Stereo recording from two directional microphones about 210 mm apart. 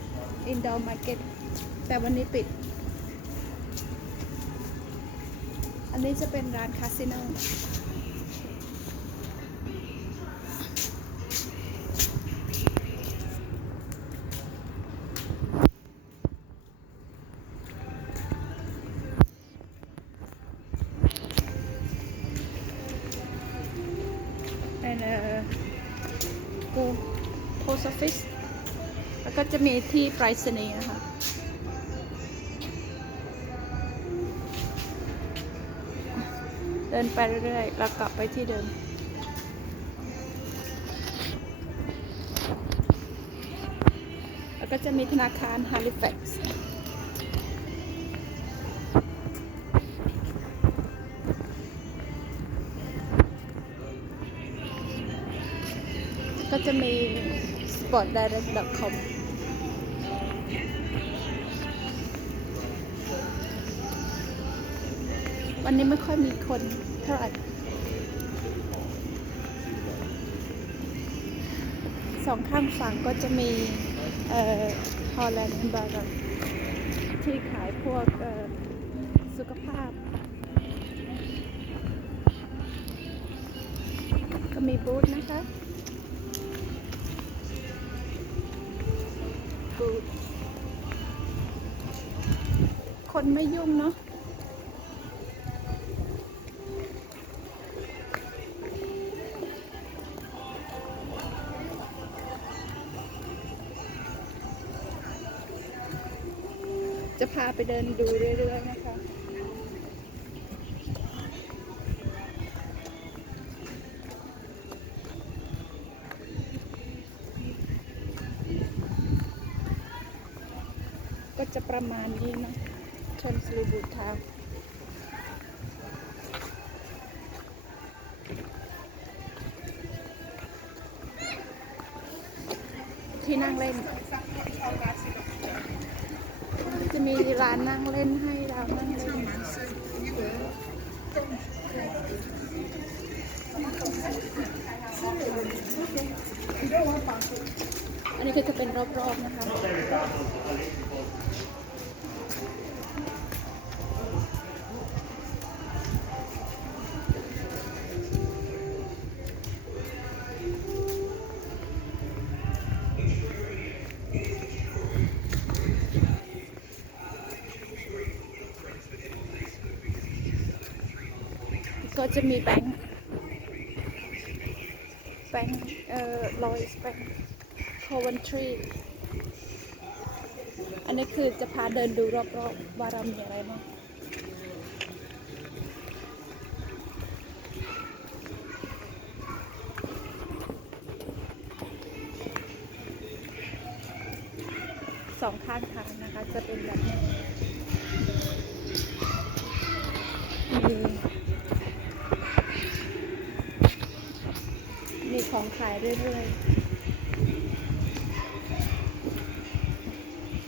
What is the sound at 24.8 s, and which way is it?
Music, 30° right (ahead or behind).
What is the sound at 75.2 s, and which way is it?
Speech, 15° right (ahead or behind).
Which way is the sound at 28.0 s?
20° right (ahead or behind).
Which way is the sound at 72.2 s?
15° right (ahead or behind).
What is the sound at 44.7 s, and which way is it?
A woman's voice, 30° right (ahead or behind).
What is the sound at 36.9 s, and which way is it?
Speech, 10° right (ahead or behind).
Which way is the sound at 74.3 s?
20° right (ahead or behind).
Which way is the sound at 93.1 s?
15° right (ahead or behind).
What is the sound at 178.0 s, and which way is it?
Speech, 25° right (ahead or behind).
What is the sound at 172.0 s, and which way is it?
A woman's voice, 15° right (ahead or behind).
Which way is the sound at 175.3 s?
10° right (ahead or behind).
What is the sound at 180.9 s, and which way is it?
Speech, 25° right (ahead or behind).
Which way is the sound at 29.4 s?
15° right (ahead or behind).